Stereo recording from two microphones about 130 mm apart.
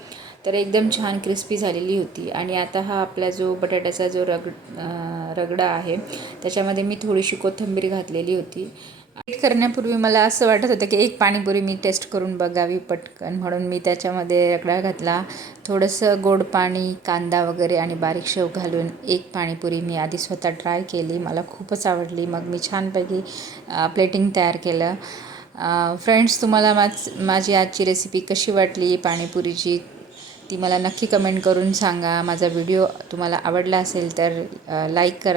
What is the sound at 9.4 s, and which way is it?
A woman's voice, 25° right (ahead or behind).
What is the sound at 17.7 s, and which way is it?
A woman's voice, 25° right (ahead or behind).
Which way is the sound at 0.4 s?
35° right (ahead or behind).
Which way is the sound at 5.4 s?
35° right (ahead or behind).